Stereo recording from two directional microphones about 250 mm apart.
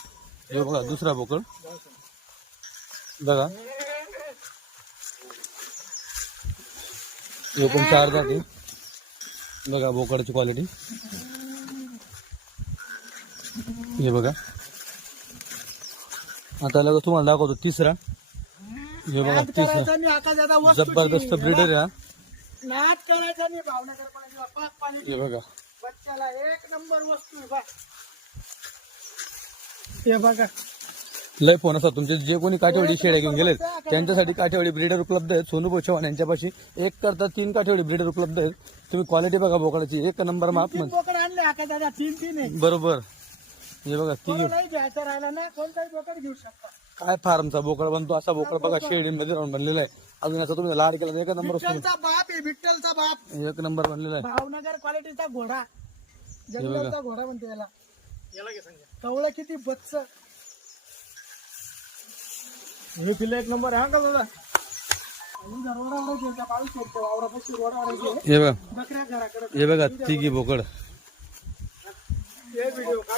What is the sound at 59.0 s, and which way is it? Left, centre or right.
Speech, right.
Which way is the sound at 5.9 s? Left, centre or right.
Centre.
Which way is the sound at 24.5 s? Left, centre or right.
Centre.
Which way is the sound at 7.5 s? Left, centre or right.
Centre.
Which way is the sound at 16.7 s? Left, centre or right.
Centre.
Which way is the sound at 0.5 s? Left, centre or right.
Centre.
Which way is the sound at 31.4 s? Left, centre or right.
Right.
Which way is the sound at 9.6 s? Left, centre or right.
Right.